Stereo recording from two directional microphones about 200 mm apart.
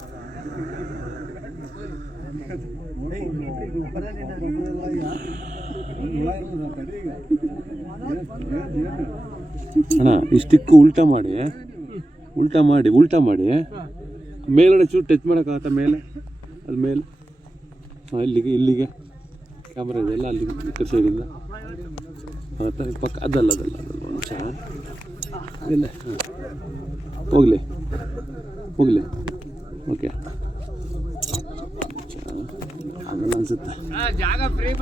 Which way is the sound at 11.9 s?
30° right (ahead or behind).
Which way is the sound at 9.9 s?
35° right (ahead or behind).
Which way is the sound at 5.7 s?
35° right (ahead or behind).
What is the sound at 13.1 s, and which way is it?
Speech, 35° right (ahead or behind).